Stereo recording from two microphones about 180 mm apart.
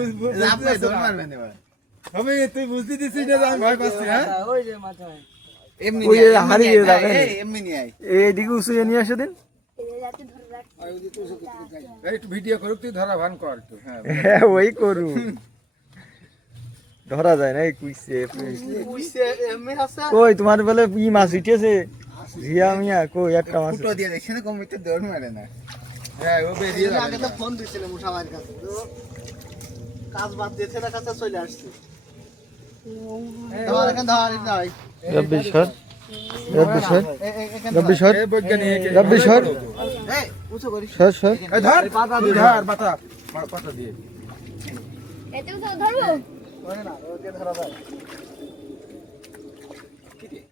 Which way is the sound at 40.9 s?
30° right (ahead or behind).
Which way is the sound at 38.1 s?
75° right (ahead or behind).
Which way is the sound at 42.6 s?
40° right (ahead or behind).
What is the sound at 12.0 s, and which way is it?
Speech, 65° right (ahead or behind).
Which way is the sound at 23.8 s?
60° right (ahead or behind).